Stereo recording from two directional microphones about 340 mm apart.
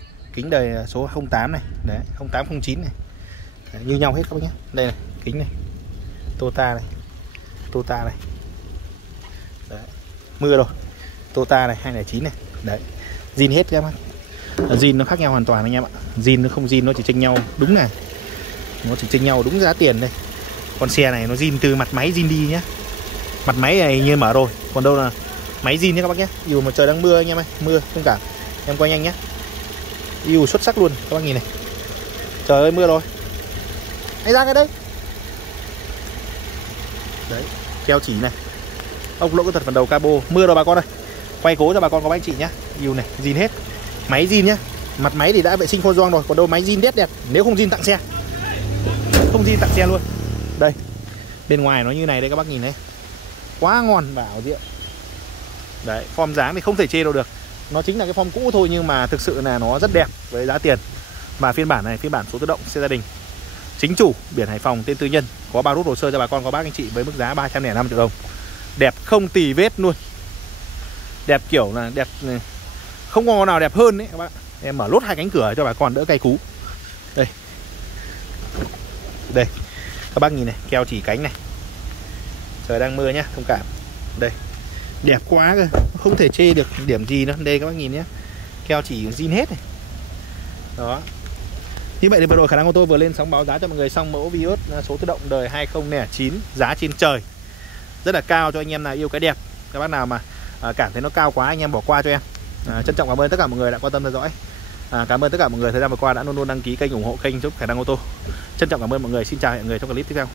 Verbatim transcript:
Kính đời số không tám này, đấy, không tám không chín này. Đấy, như nhau hết các bác nhé. Đây này, kính này. Tota này. Tota này. Đấy. Mưa rồi. Tota này hai không chín này. Đấy. Zin hết các bác. Zin nó khác nhau hoàn toàn anh em ạ. Zin nó không zin nó chỉ chênh nhau đúng này. Nó chỉ chênh nhau đúng giá tiền đây. Con xe này nó zin từ mặt máy zin đi nhá. Mặt máy này như mở rồi, còn đâu là máy zin nhé các bác nhé. Dù mà trời đang mưa anh em ơi, mưa không cả. Em quay nhanh nhé. Yêu xuất sắc luôn các bác nhìn này. Trời ơi mưa rồi. Hãy ra cái đây. Đấy, keo chỉ này. Ốc lỗ thật phần đầu cabo, mưa rồi bà con ơi. Quay cố cho bà con có anh chị nhá. Yêu này, zin hết. Máy zin nhá. Mặt máy thì đã vệ sinh khô gioăng rồi, còn đâu máy zin đét đẹp. Nếu không zin tặng xe. Không zin tặng xe luôn. Đây. Bên ngoài nó như này đây các bác nhìn đấy. Quá ngon và ảo diệu. Đấy, form dáng thì không thể chê đâu được. Nó chính là cái form cũ thôi nhưng mà thực sự là nó rất đẹp với giá tiền. Và phiên bản này, phiên bản số tự động xe gia đình chính chủ, biển Hải Phòng, tên tư nhân, có bao rút hồ sơ cho bà con có bác anh chị với mức giá ba trăm lẻ năm triệu đồng. Đẹp không tì vết luôn. Đẹp kiểu là đẹp, không có nào đẹp hơn đấy các bạn. Em mở lốt hai cánh cửa cho bà con đỡ cay cú. Đây. Đây. Các bác nhìn này, keo chỉ cánh này. Trời đang mưa nhá, thông cảm. Đây. Đẹp quá cơ, không thể chê được điểm gì nữa. Đây các bác nhìn nhé. Keo chỉ zin hết này. Đó. Như vậy thì vừa rồi khả năng của tôi vừa lên sóng báo giá cho mọi người xong mẫu Vios số tự động đời hai không không chín, giá trên trời. Rất là cao cho anh em nào yêu cái đẹp. Các bác nào mà à, cảm thấy nó cao quá anh em bỏ qua cho em. À, trân trọng cảm ơn tất cả mọi người đã quan tâm theo dõi. À, cảm ơn tất cả mọi người thời gian vừa qua đã luôn luôn đăng ký kênh ủng hộ kênh giúp khả năng ô tô. Trân trọng cảm ơn mọi người. Xin chào hẹn mọi người trong clip tiếp theo.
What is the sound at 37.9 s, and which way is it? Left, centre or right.
Speech, centre.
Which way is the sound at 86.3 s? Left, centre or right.
Right.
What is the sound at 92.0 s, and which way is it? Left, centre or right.
Speech, right.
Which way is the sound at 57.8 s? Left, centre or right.
Centre.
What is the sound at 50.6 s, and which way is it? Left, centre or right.
Speech, centre.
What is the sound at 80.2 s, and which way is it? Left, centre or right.
Speech, centre.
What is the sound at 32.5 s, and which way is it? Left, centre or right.
Speech, centre.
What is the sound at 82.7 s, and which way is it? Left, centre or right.
Speech, centre.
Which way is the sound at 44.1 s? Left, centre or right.
Centre.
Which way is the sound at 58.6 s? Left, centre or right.
Centre.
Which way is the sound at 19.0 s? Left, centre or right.
Centre.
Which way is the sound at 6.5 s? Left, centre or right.
Centre.